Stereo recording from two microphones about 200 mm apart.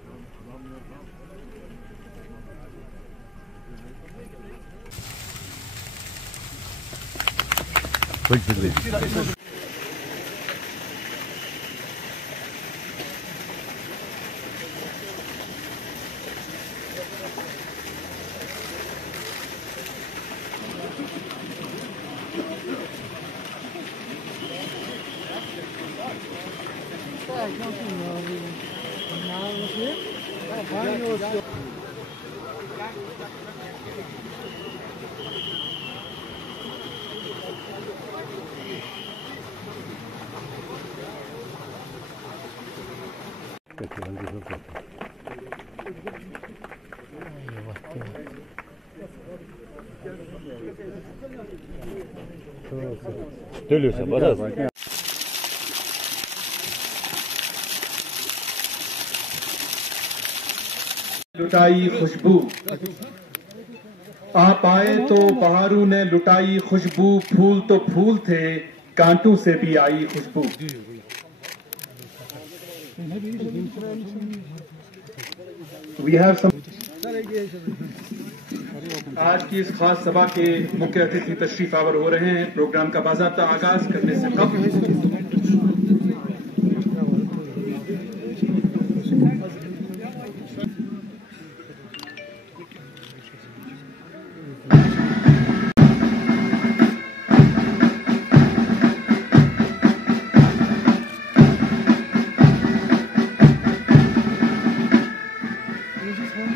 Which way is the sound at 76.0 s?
50° right (ahead or behind).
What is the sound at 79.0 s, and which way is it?
Speech, 60° right (ahead or behind).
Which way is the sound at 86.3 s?
60° right (ahead or behind).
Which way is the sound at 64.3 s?
60° right (ahead or behind).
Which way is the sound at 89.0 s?
60° right (ahead or behind).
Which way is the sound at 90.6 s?
65° right (ahead or behind).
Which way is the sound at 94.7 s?
45° right (ahead or behind).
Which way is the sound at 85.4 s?
65° right (ahead or behind).